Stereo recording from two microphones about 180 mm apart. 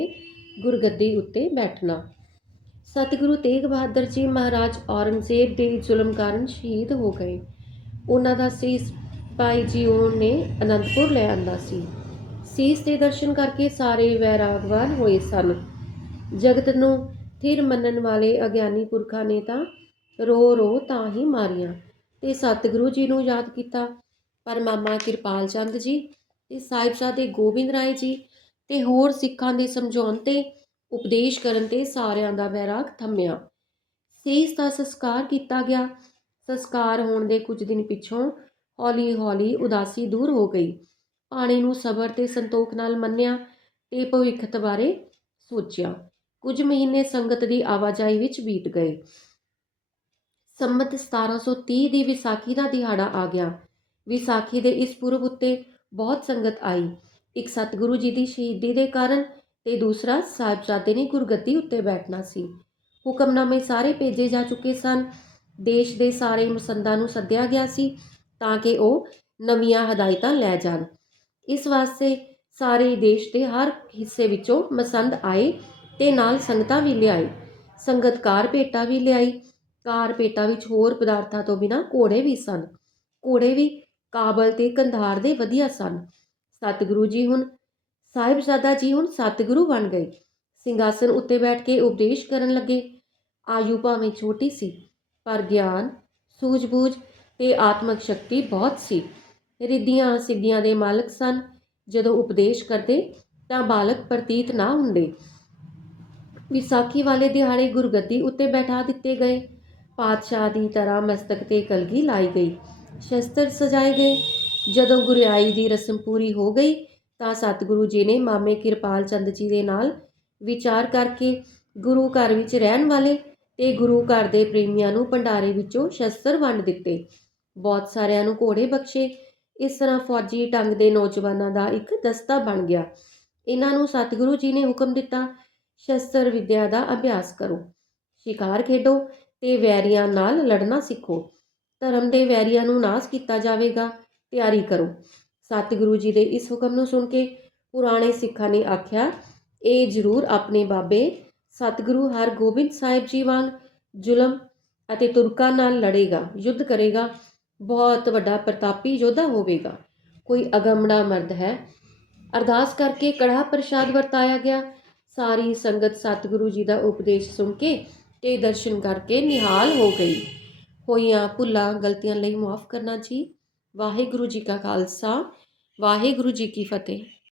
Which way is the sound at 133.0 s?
30° left (ahead or behind).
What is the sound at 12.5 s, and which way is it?
A woman's voice, 30° left (ahead or behind).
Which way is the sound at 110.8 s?
25° left (ahead or behind).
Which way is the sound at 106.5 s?
30° left (ahead or behind).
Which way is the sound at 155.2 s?
30° left (ahead or behind).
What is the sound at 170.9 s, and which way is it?
A woman's voice, 30° left (ahead or behind).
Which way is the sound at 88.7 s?
30° left (ahead or behind).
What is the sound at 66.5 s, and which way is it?
A woman's voice, 30° left (ahead or behind).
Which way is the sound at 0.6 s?
30° left (ahead or behind).